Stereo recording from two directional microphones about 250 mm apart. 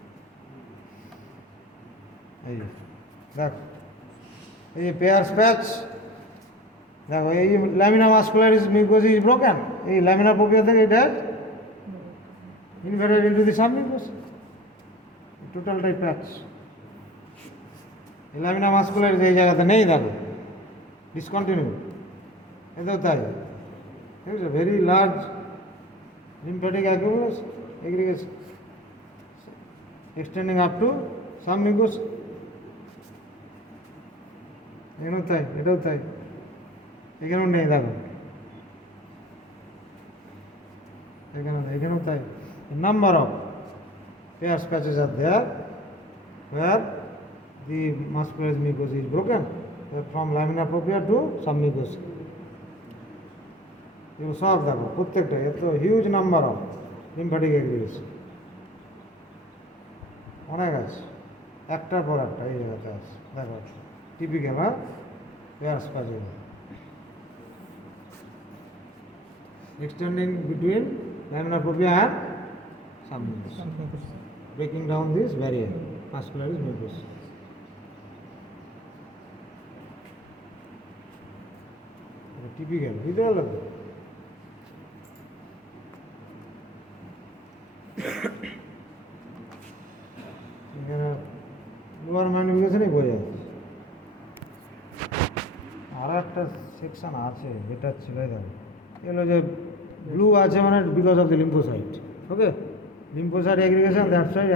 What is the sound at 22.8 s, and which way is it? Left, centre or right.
Speech, left.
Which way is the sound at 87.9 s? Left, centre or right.
Centre.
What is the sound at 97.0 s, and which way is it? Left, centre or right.
A man's voice, left.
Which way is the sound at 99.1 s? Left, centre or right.
Left.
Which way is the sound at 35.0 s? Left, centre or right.
Left.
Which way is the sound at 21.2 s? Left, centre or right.
Left.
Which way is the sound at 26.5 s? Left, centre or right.
Left.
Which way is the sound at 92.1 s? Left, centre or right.
Left.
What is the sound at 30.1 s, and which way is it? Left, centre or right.
Speech, left.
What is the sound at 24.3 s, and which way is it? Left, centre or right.
A man's voice, left.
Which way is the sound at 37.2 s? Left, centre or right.
Left.